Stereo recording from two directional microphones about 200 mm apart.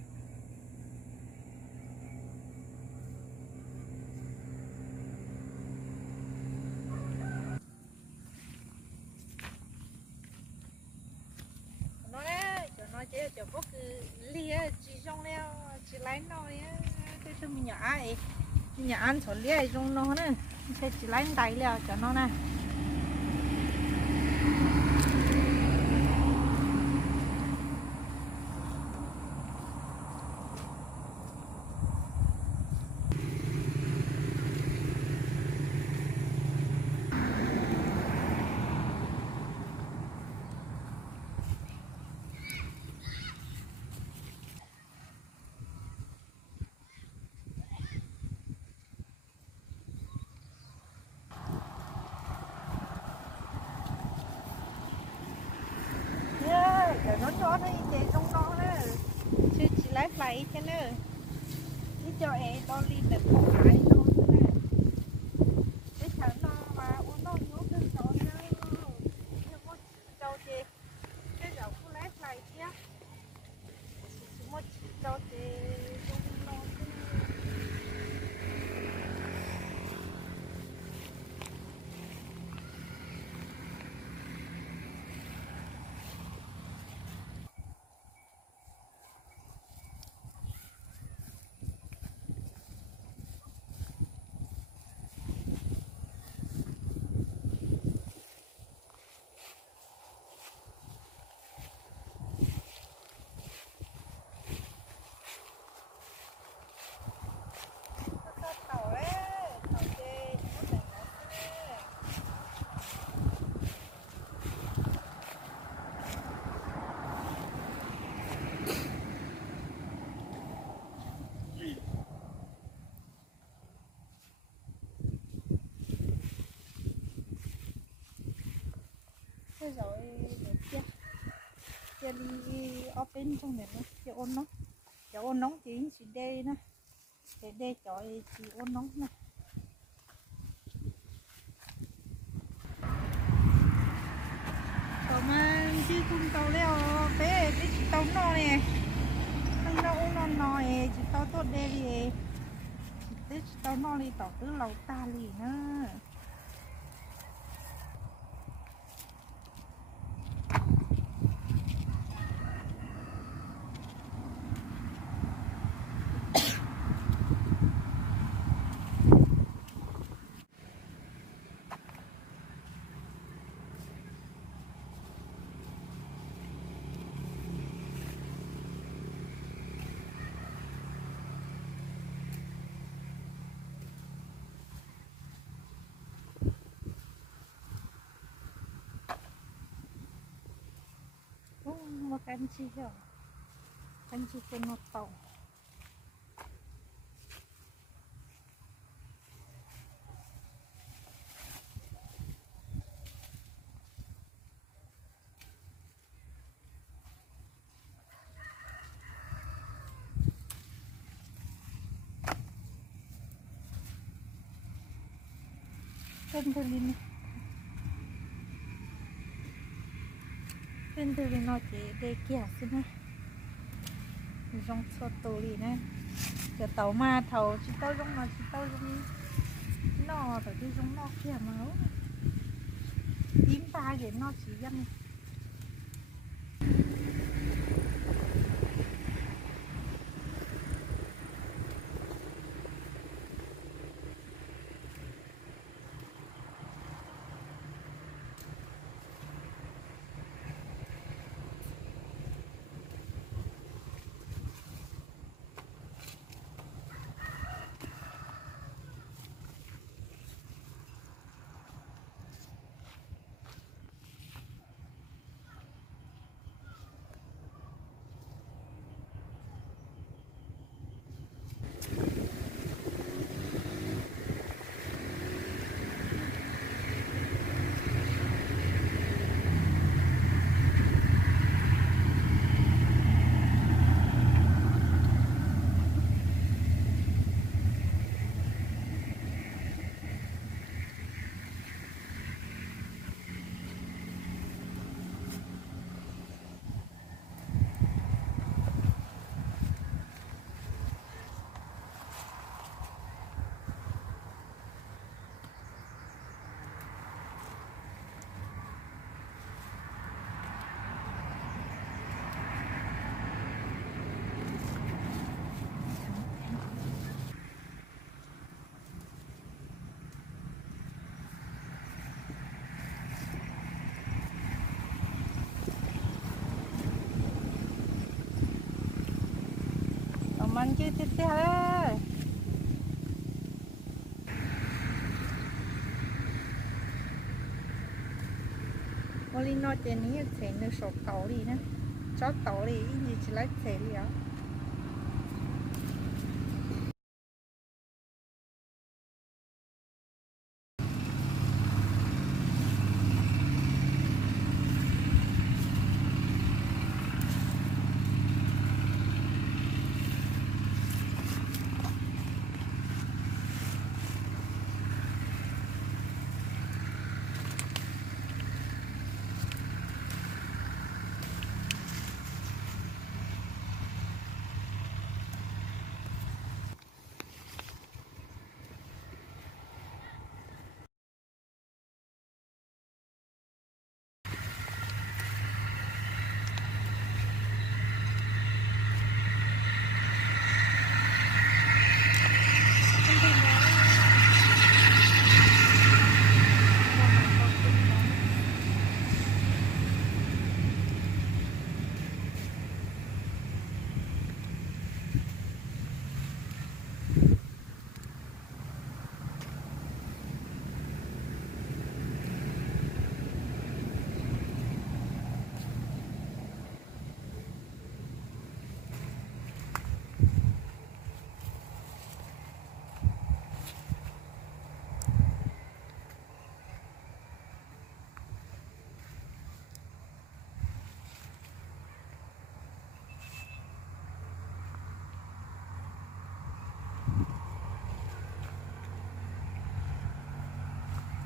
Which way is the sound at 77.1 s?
50° right (ahead or behind).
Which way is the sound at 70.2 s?
10° left (ahead or behind).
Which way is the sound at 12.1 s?
5° right (ahead or behind).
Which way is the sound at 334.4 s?
55° left (ahead or behind).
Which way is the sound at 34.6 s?
45° right (ahead or behind).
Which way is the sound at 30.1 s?
5° right (ahead or behind).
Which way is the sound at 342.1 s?
5° left (ahead or behind).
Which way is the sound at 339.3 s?
Centre (ahead or behind).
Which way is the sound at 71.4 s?
5° left (ahead or behind).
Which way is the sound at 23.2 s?
40° right (ahead or behind).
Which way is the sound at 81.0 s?
Centre (ahead or behind).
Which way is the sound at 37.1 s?
55° left (ahead or behind).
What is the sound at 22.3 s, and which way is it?
Vehicle, 40° right (ahead or behind).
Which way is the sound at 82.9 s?
50° right (ahead or behind).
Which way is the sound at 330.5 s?
Centre (ahead or behind).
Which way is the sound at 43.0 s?
50° right (ahead or behind).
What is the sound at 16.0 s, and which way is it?
Speech, 5° right (ahead or behind).